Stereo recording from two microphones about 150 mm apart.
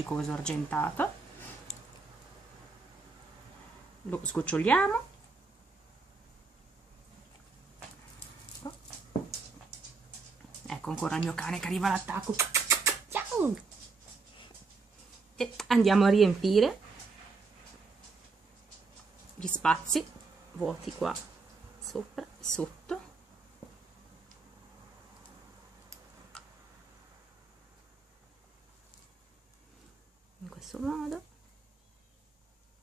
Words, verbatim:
coso argentato, lo sgoccioliamo, ecco ancora il mio cane che arriva all'attacco, ciao, e andiamo a riempire gli spazi vuoti qua sopra e sotto. In questo modo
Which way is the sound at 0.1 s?
5° left (ahead or behind).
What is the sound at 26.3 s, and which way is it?
Tick-tock, 5° left (ahead or behind).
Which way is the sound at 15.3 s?
Centre (ahead or behind).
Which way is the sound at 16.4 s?
Centre (ahead or behind).